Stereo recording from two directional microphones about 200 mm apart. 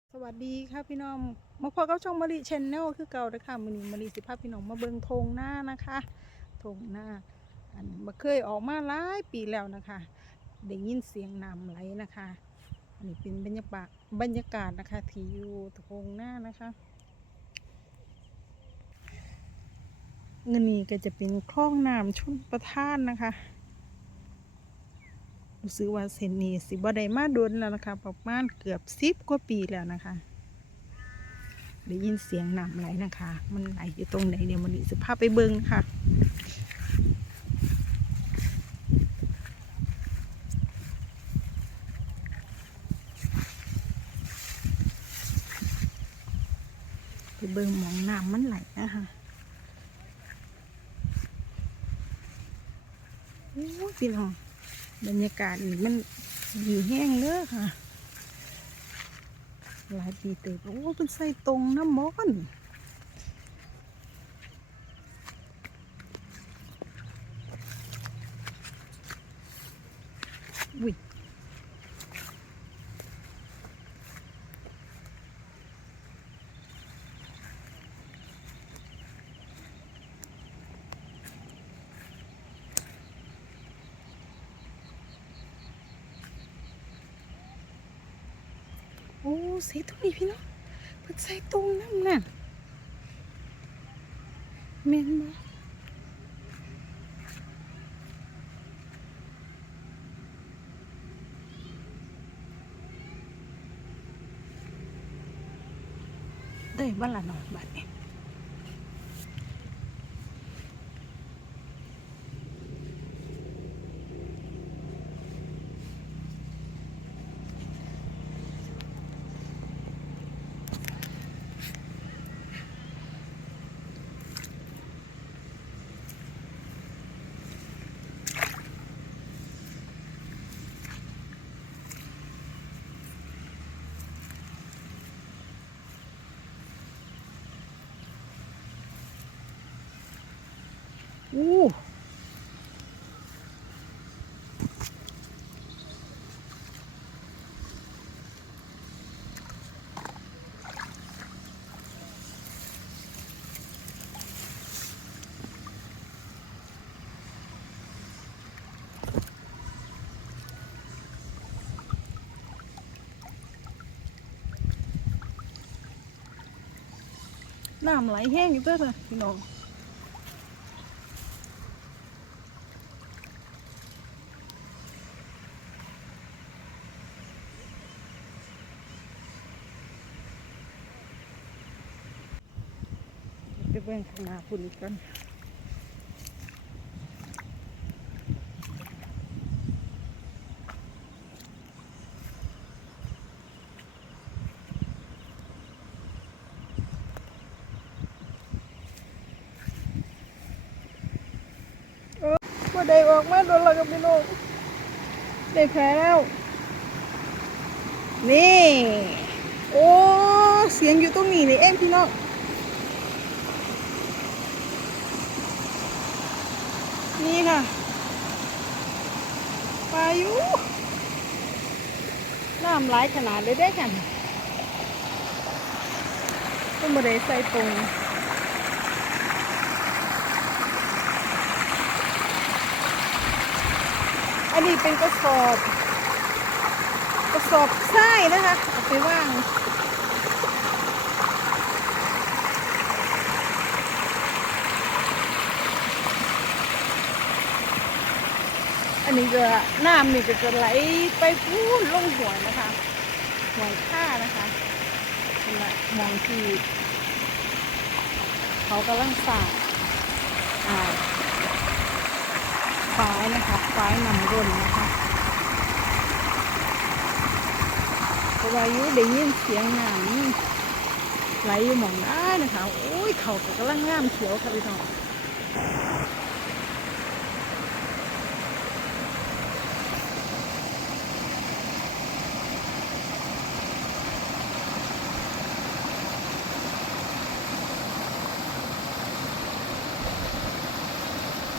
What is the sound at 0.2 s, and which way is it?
Speech, 5° right (ahead or behind).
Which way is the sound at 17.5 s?
5° left (ahead or behind).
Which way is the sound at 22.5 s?
5° right (ahead or behind).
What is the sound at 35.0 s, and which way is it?
Speech, centre (ahead or behind).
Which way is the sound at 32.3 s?
5° left (ahead or behind).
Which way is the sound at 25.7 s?
Centre (ahead or behind).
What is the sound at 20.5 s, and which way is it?
Speech, 15° right (ahead or behind).